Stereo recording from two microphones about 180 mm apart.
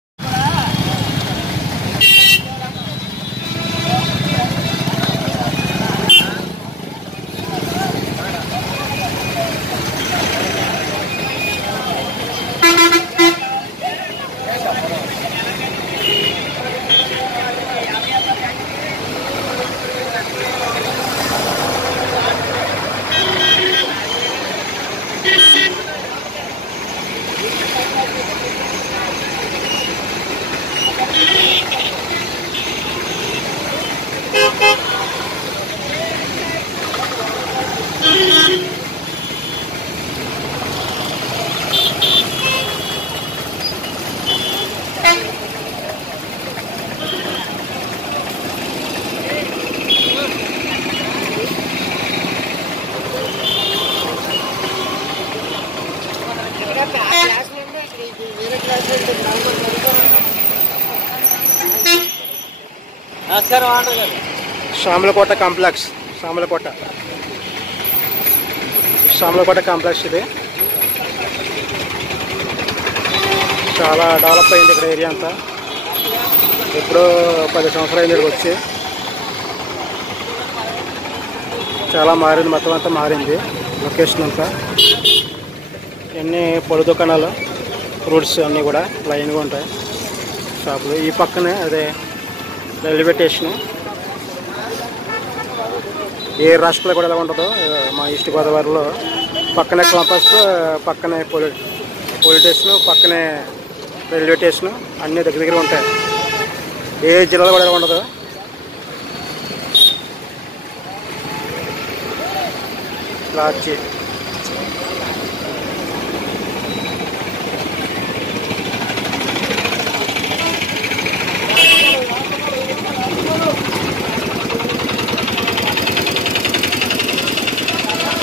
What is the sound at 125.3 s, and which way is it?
Sewing machine, 40° right (ahead or behind).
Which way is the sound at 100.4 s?
5° right (ahead or behind).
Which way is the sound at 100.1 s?
20° left (ahead or behind).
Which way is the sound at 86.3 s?
5° right (ahead or behind).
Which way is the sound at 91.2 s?
15° right (ahead or behind).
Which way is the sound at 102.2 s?
10° right (ahead or behind).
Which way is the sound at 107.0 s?
15° right (ahead or behind).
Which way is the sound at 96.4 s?
15° right (ahead or behind).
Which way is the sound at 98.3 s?
10° right (ahead or behind).